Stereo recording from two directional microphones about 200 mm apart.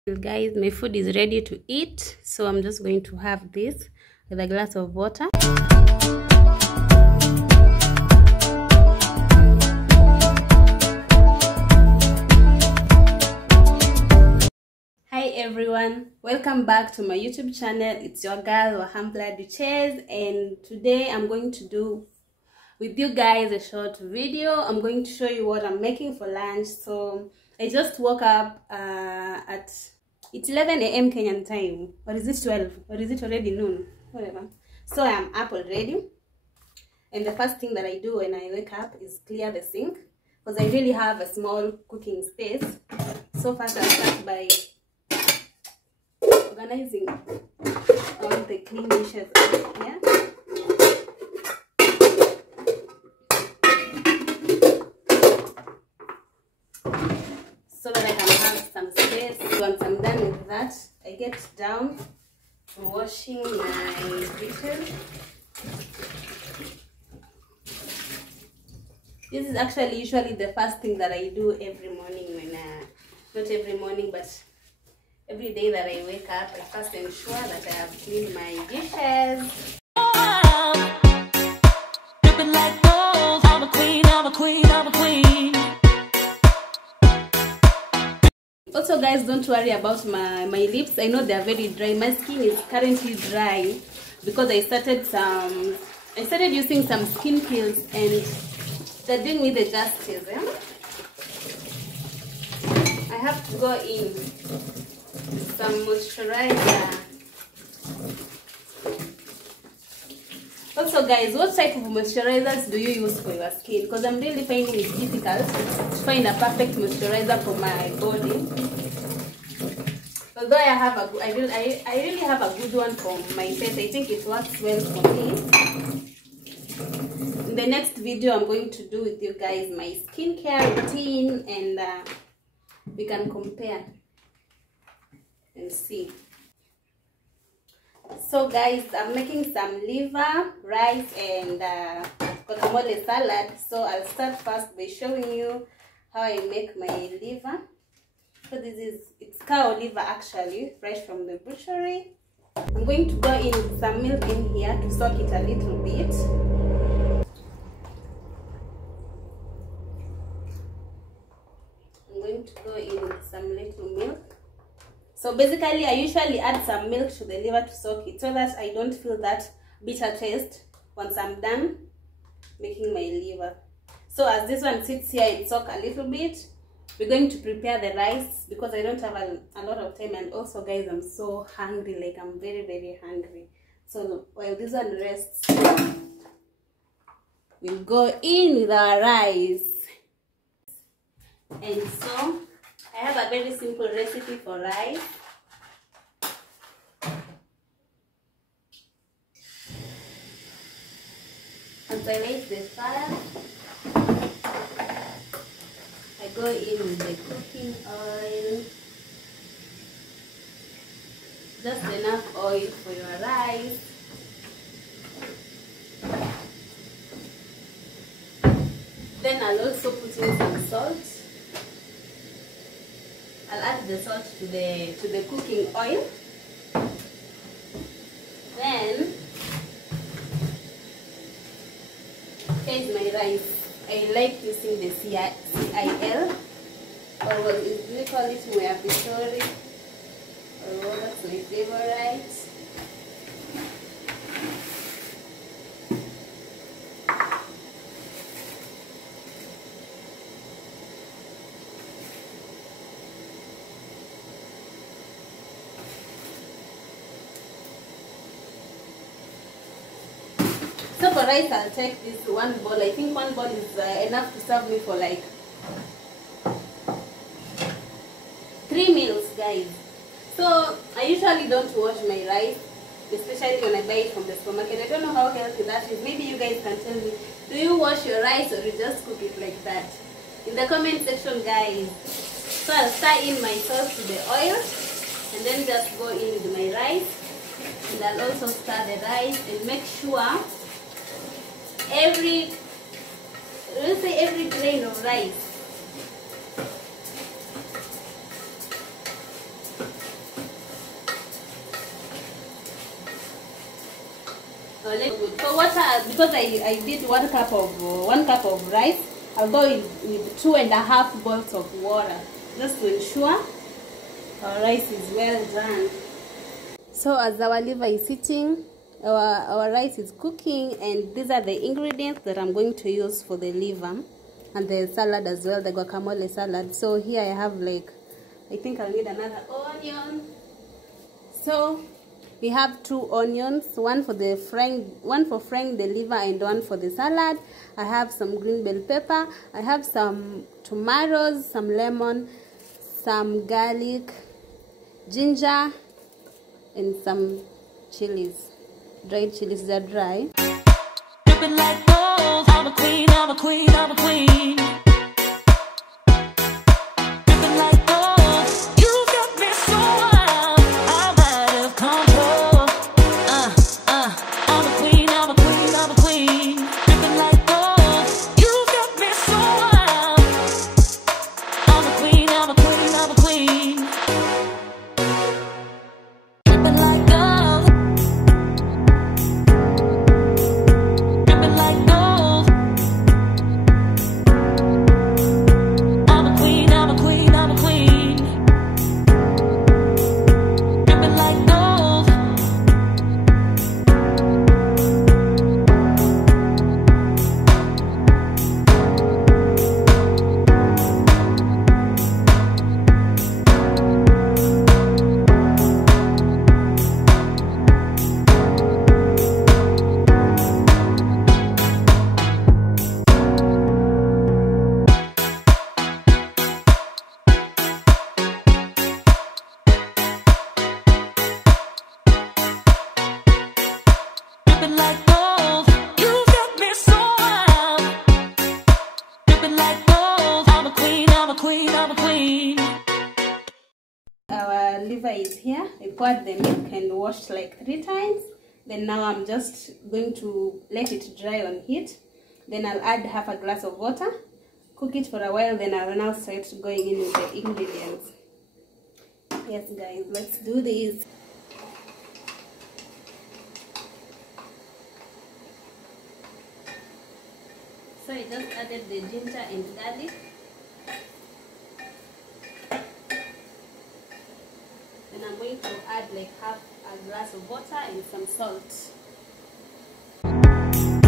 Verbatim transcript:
Guys, my food is ready to eat, so I'm just going to have this with a glass of water. Hi everyone, welcome back to my YouTube channel. It's your girl Wahambla Duchess, and today I'm going to do with you guys a short video. I'm going to show you what I'm making for lunch. So I just woke up uh, at it's eleven A M Kenyan time, or is it twelve, or is it already noon, whatever. So I'm up already, and the first thing that I do when I wake up is clear the sink, because I really have a small cooking space. So first I start by organizing all the clean dishes here. So that I can have some space. Once I'm done with that, I get down to washing my dishes. This is actually usually the first thing that I do every morning when, uh, not every morning, but every day that I wake up, I first ensure that I have cleaned my dishes. Dripping like gold, I'm a queen, I'm a queen, I'm a queen. Also guys, don't worry about my, my lips. I know they are very dry. My skin is currently dry because I started some, I started using some skin pills and they're doing me the justice. Eh? I have to go in some moisturizer. Also guys, what type of moisturizers do you use for your skin? Because I'm really finding it difficult to find a perfect moisturizer for my body. Although I have a, I really, I, I really have a good one for my face. I think it works well for me. In the next video, I'm going to do with you guys my skincare routine, and uh, we can compare and see. So guys, I'm making some liver, rice, and uh, guacamole salad. So I'll start first by showing you how I make my liver. So this is, it's cow liver actually, fresh from the butchery. I'm going to go in with some milk in here to soak it a little bit. I'm going to go in with some little milk. So basically, I usually add some milk to the liver to soak it so that I don't feel that bitter taste once I'm done making my liver. So as this one sits here and soak a little bit, we're going to prepare the rice because I don't have a, a lot of time, and also guys, I'm so hungry, like I'm very very hungry. So while this one rests, we'll go in with our rice. And so I have a very simple recipe for rice. Once I light the fire, I go in with the cooking oil. Just enough oil for your rice. Then I'll also put in some salt. I'll add the salt to the to the cooking oil. Then here's my rice. I like using the C I L, or what is, we call it Moya Victory. Oh, that's my favorite. So for rice, I'll take this one bowl. I think one bowl is uh, enough to serve me for like three meals, guys. So I usually don't wash my rice, especially when I buy it from the supermarket. I don't know how healthy that is. Maybe you guys can tell me. Do you wash your rice or you just cook it like that? In the comment section, guys. So I'll stir in my sauce to the oil and then just go in with my rice. And I'll also stir the rice and make sure every, let's say every grain of rice for water, because I, I did one cup of uh, one cup of rice, I'll go in with two and a half bowls of water just to ensure our rice is well done. So as our liver is sitting, our, our rice is cooking, and these are the ingredients that I'm going to use for the liver and the salad as well, the guacamole salad. So here I have like, I think I'll need another onion. So we have two onions, one for the frying, one for frying the liver and one for the salad. I have some green bell pepper. I have some tomatoes, some lemon, some garlic, ginger, and some chilies. Dried chilies that are dry. Dripping like gold, I'm a queen, I'm a queen, I'm a queen. Dripping like gold, you got me so wild, I'm out of control. Uh, uh, I'm a queen, I'm a queen, I'm a queen. Dripping like gold, you got me so wild. I'm a queen, I'm a queen, I'm a queen. Dripping like gold. Like gold, you got me so wild. Dripping like gold, I'm a queen, I'm a queen, I'm a queen. Our liver is here. I poured the milk and washed like three times. Then now I'm just going to let it dry on heat. Then I'll add half a glass of water, cook it for a while, then I'll now start going in with the ingredients. Yes guys, let's do this. So I just added the ginger and garlic. Then I'm going to add like half a glass of water and some salt.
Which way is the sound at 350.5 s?
Centre (ahead or behind).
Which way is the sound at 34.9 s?
Centre (ahead or behind).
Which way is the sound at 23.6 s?
5° left (ahead or behind).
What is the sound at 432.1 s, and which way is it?
Music, 5° right (ahead or behind).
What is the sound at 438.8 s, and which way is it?
Speech, 5° right (ahead or behind).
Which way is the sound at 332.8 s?
15° right (ahead or behind).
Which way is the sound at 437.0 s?
Centre (ahead or behind).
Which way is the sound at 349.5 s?
25° right (ahead or behind).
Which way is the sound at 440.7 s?
Centre (ahead or behind).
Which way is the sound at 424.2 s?
Centre (ahead or behind).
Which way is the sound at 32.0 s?
15° right (ahead or behind).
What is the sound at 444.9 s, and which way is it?
Speech, 5° right (ahead or behind).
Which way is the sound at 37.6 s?
Centre (ahead or behind).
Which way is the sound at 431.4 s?
15° left (ahead or behind).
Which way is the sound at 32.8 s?
Centre (ahead or behind).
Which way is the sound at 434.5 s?
Centre (ahead or behind).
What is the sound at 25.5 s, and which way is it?
Speech, 5° right (ahead or behind).